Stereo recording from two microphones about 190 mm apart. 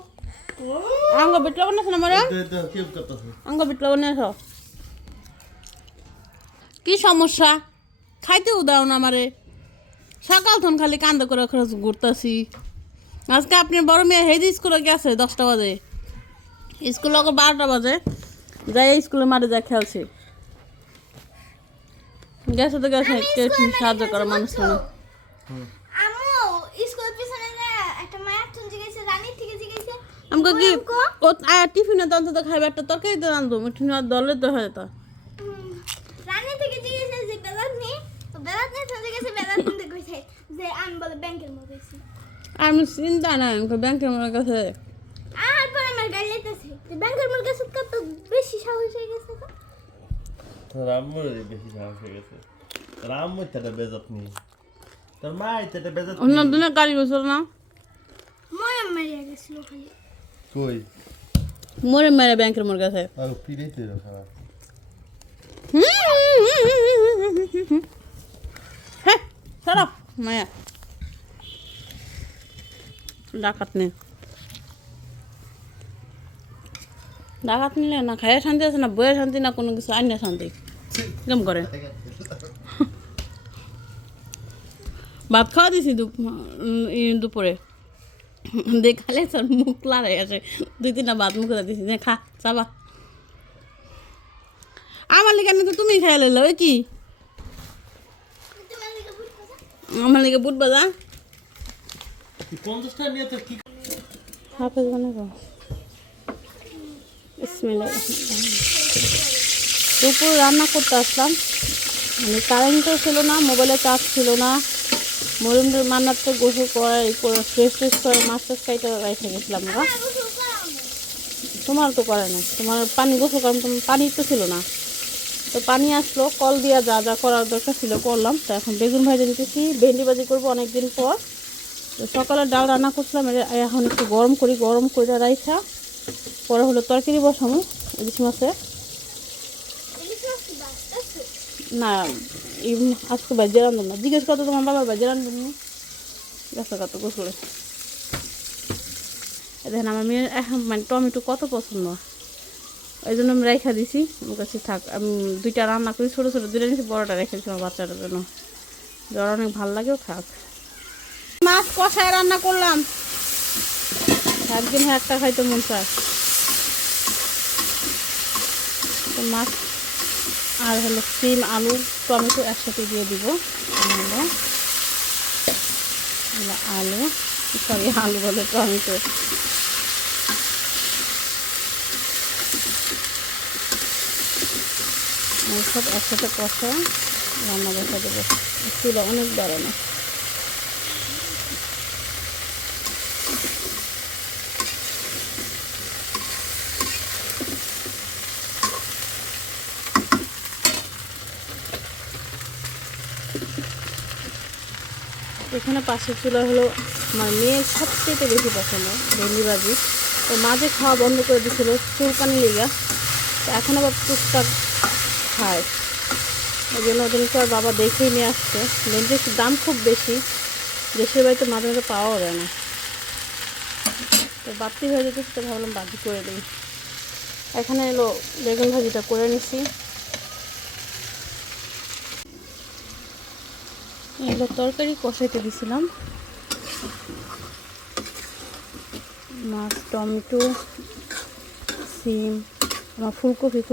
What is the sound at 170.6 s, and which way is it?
Frying, 5° left (ahead or behind).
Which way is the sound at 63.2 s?
65° left (ahead or behind).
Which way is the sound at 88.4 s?
40° left (ahead or behind).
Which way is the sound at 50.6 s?
45° left (ahead or behind).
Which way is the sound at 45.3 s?
10° left (ahead or behind).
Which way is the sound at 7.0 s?
40° left (ahead or behind).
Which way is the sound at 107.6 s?
10° left (ahead or behind).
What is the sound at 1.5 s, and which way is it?
A woman's voice, 5° right (ahead or behind).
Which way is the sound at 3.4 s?
15° left (ahead or behind).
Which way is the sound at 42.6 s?
30° left (ahead or behind).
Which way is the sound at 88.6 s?
45° left (ahead or behind).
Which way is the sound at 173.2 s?
Centre (ahead or behind).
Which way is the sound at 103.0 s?
60° left (ahead or behind).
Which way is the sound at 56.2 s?
Centre (ahead or behind).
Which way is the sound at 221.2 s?
5° left (ahead or behind).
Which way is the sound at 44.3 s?
25° left (ahead or behind).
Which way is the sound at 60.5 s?
65° left (ahead or behind).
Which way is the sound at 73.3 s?
5° right (ahead or behind).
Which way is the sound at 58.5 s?
5° left (ahead or behind).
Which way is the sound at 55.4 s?
20° left (ahead or behind).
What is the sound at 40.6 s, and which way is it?
A woman's voice, 10° left (ahead or behind).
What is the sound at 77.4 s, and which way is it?
A woman's voice, 30° left (ahead or behind).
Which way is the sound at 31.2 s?
85° left.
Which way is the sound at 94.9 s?
40° left (ahead or behind).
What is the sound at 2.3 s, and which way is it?
A man's voice, 65° left (ahead or behind).